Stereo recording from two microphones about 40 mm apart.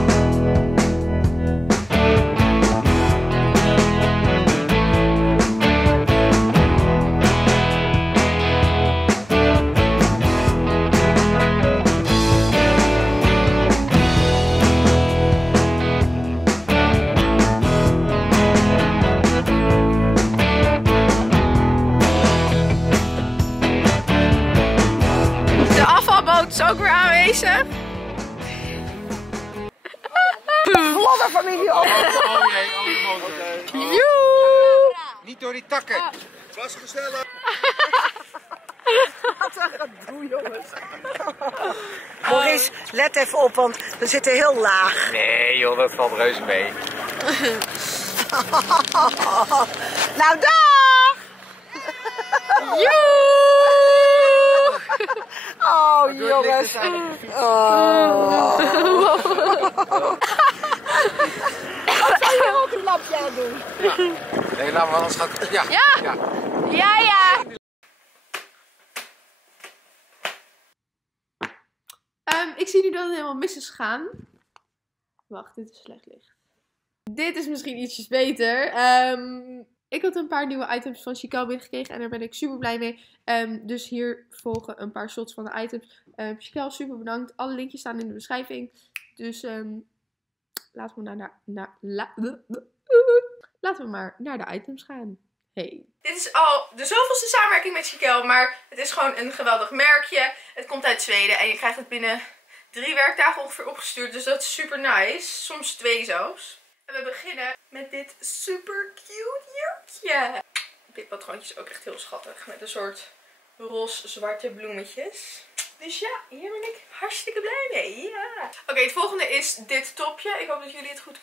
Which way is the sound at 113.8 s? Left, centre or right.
Centre.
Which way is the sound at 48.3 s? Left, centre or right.
Centre.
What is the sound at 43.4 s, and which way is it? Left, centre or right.
Speech, centre.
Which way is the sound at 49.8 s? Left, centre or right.
Centre.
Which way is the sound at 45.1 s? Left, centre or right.
Left.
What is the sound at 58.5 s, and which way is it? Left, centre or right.
Speech, left.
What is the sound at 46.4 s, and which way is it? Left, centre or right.
Speech, centre.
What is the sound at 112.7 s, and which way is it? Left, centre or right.
Speech, centre.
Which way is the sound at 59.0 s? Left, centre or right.
Centre.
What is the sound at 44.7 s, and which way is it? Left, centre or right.
Speech, right.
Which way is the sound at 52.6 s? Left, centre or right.
Centre.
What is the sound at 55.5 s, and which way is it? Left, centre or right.
Speech, left.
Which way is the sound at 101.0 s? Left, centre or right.
Centre.